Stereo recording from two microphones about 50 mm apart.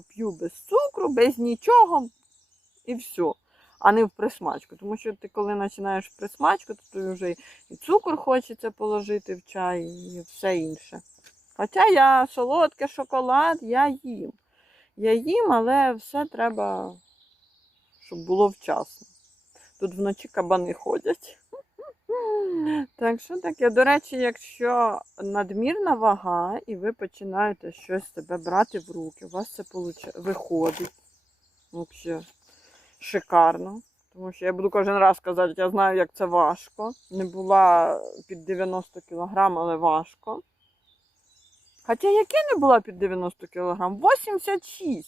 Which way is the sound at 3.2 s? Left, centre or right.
Centre.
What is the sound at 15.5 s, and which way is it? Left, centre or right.
Speech, centre.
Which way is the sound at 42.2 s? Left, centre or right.
Centre.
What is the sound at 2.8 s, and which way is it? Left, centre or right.
Speech, centre.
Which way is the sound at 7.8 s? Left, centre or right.
Centre.